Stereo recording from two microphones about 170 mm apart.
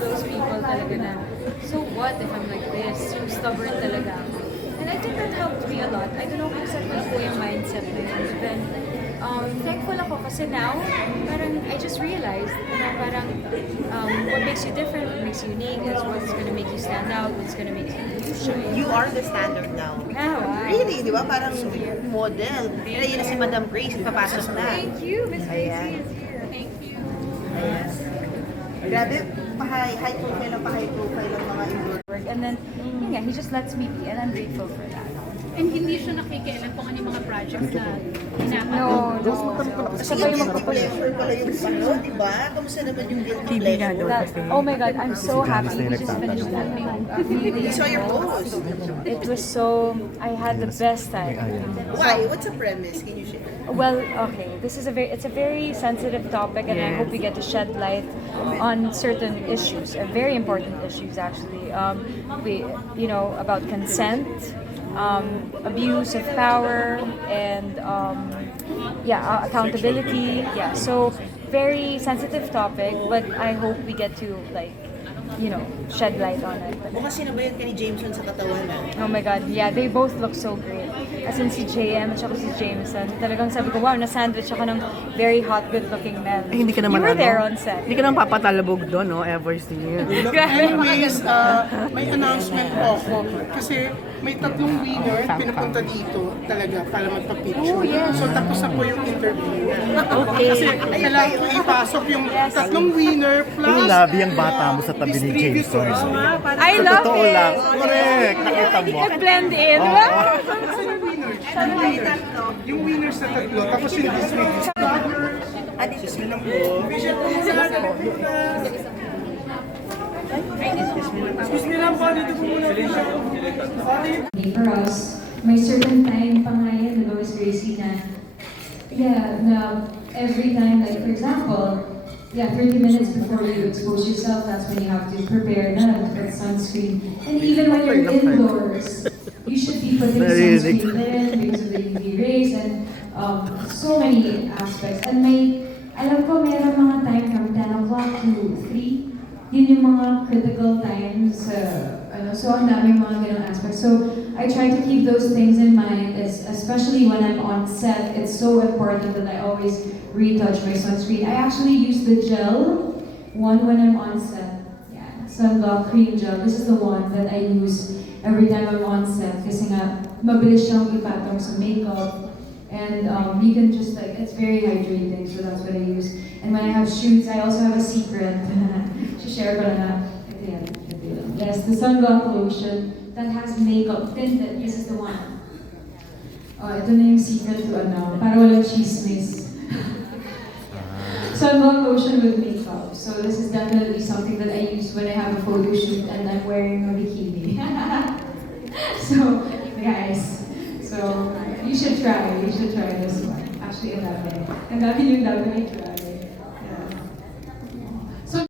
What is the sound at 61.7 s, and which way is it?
A woman's voice, 10° right (ahead or behind).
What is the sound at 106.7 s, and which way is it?
Speech, 15° right (ahead or behind).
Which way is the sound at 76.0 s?
10° right (ahead or behind).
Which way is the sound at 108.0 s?
Centre (ahead or behind).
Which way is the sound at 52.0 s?
75° right (ahead or behind).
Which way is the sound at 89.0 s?
15° right (ahead or behind).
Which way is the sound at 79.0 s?
5° right (ahead or behind).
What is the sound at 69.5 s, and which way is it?
A woman's voice, 15° right (ahead or behind).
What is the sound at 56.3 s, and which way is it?
A woman's voice, 10° right (ahead or behind).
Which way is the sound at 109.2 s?
20° right (ahead or behind).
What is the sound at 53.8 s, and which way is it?
A woman's voice, 10° right (ahead or behind).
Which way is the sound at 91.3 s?
20° right (ahead or behind).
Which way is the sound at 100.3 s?
35° right (ahead or behind).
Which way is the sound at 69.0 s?
15° right (ahead or behind).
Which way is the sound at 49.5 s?
10° right (ahead or behind).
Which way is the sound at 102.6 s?
35° right (ahead or behind).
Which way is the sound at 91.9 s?
40° right (ahead or behind).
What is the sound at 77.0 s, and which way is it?
A woman's voice, 85° right.